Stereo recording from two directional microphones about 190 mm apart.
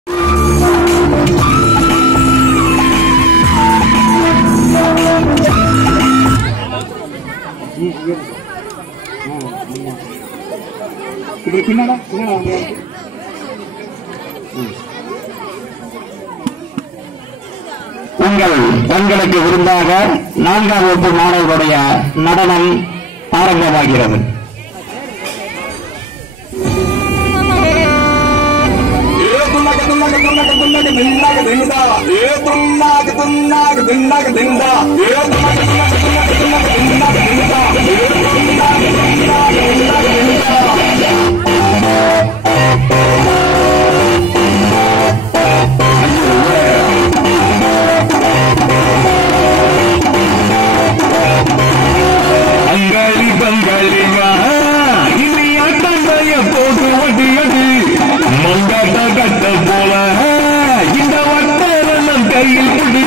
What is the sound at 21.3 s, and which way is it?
A man's voice, 20° left (ahead or behind).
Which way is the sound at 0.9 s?
30° left (ahead or behind).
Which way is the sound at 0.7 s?
15° left (ahead or behind).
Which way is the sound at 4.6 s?
35° left (ahead or behind).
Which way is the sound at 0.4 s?
35° left (ahead or behind).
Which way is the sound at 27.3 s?
35° left (ahead or behind).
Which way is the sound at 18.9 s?
25° left (ahead or behind).